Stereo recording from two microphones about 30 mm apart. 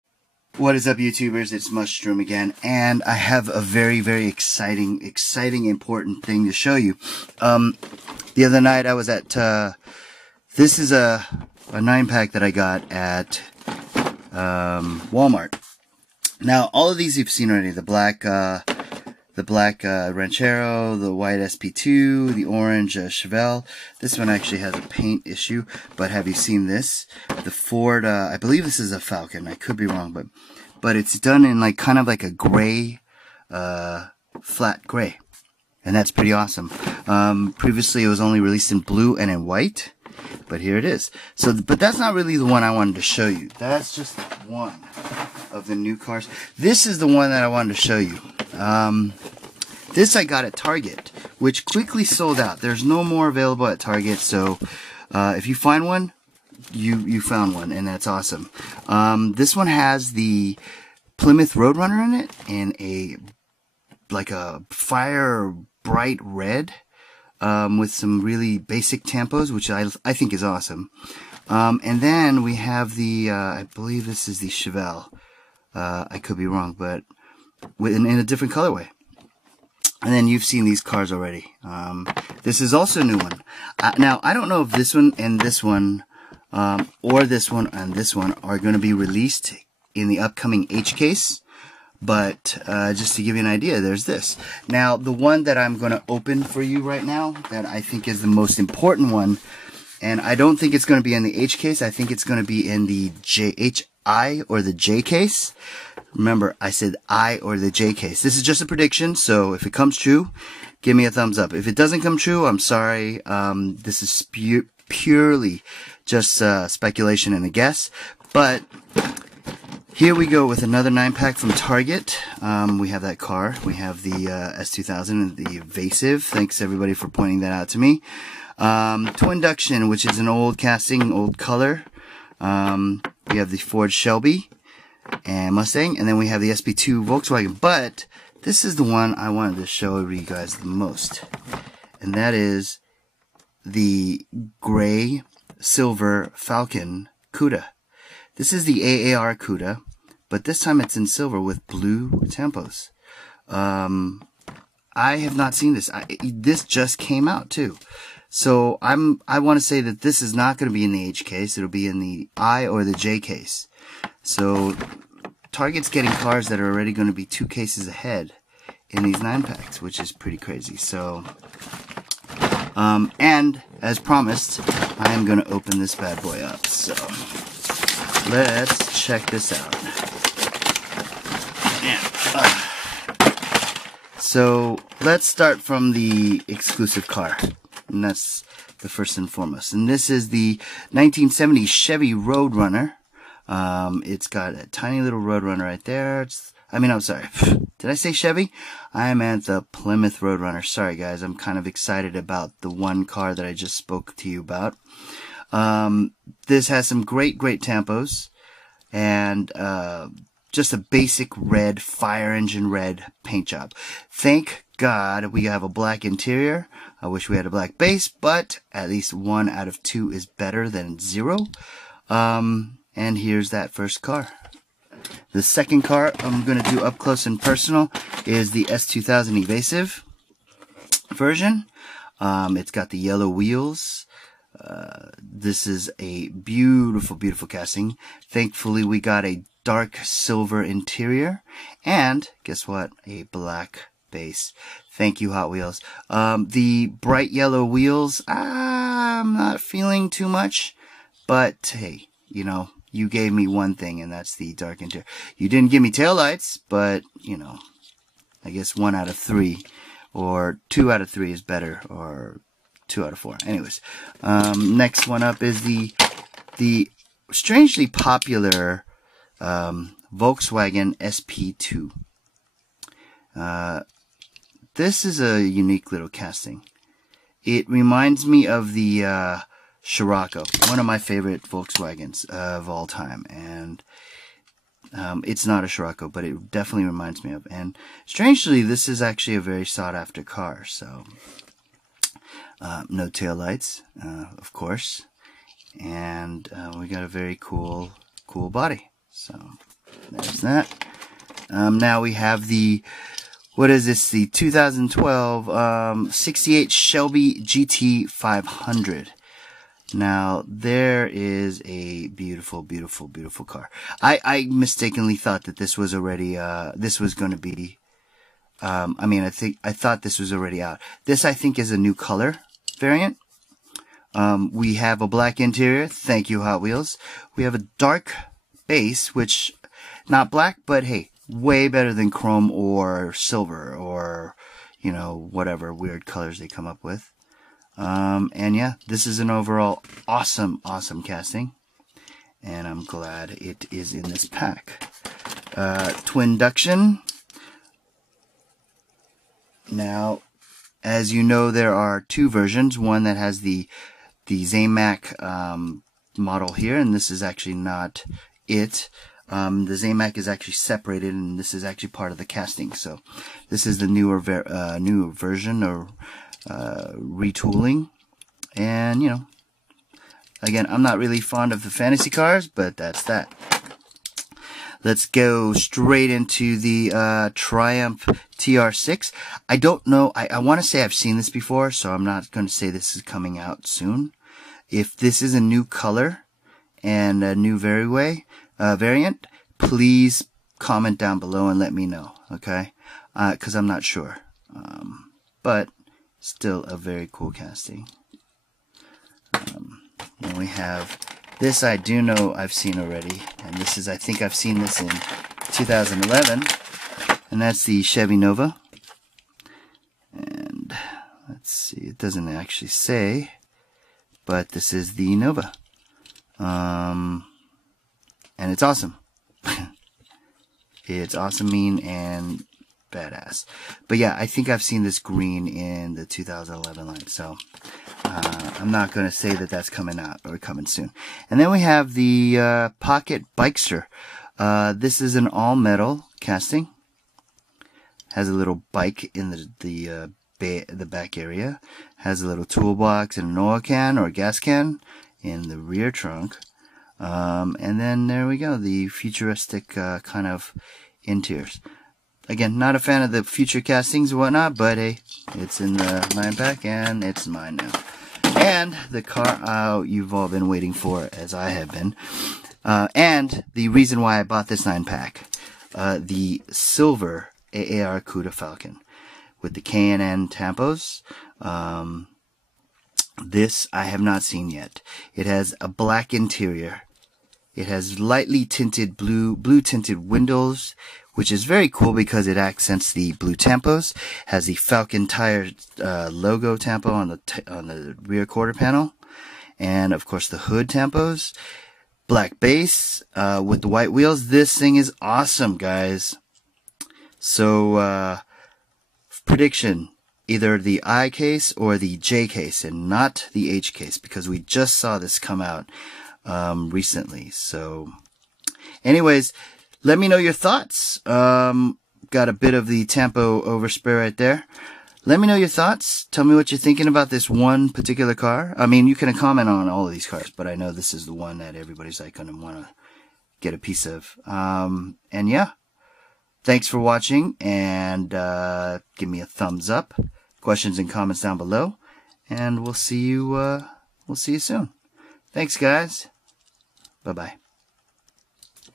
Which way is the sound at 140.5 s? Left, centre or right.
Centre.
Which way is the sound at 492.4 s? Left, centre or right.
Right.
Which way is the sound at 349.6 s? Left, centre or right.
Right.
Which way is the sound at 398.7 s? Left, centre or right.
Right.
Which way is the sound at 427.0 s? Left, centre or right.
Right.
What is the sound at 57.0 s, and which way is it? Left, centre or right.
Speech, centre.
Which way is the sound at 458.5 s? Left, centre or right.
Right.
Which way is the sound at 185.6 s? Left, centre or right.
Right.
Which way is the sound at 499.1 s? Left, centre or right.
Centre.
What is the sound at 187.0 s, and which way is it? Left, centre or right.
Speech, right.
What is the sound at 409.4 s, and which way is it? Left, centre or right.
Burping, right.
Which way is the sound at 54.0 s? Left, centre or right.
Centre.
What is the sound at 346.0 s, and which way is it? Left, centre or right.
Speech, right.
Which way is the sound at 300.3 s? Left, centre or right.
Right.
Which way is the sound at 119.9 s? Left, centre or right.
Centre.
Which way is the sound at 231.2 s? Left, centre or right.
Centre.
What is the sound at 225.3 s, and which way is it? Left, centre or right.
Speech, right.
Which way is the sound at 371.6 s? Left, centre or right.
Centre.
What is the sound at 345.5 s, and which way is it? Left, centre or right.
Speech, right.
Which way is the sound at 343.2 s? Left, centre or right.
Right.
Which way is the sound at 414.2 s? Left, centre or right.
Right.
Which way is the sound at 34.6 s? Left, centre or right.
Centre.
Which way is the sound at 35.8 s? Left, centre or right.
Right.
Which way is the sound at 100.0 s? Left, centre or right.
Centre.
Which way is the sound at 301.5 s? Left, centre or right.
Right.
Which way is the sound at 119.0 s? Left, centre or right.
Right.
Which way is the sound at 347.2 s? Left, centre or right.
Centre.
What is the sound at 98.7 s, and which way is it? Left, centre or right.
Speech, right.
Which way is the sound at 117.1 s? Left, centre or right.
Centre.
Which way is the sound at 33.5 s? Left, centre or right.
Right.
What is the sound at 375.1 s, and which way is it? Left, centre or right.
Speech, centre.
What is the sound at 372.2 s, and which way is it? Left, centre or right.
Pigeon, centre.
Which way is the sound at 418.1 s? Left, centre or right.
Right.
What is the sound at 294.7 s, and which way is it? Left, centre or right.
Speech, centre.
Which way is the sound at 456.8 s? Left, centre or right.
Right.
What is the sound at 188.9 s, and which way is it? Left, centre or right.
Speech, centre.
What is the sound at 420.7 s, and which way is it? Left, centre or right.
Speech, right.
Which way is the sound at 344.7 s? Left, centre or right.
Centre.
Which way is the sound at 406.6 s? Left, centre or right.
Right.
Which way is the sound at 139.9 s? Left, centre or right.
Right.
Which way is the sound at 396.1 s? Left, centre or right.
Centre.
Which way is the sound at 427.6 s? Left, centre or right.
Right.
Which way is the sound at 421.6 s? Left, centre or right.
Right.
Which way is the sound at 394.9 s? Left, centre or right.
Centre.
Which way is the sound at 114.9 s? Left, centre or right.
Centre.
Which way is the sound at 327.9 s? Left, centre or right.
Centre.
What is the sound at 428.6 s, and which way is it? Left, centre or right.
Speech, right.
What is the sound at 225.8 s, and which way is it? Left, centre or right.
Speech, centre.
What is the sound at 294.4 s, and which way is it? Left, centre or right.
Speech, centre.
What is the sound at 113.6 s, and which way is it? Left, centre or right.
Speech, right.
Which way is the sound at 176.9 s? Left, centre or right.
Centre.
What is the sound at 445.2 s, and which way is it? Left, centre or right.
Speech, right.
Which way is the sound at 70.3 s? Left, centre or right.
Centre.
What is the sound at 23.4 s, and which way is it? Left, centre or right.
Speech, centre.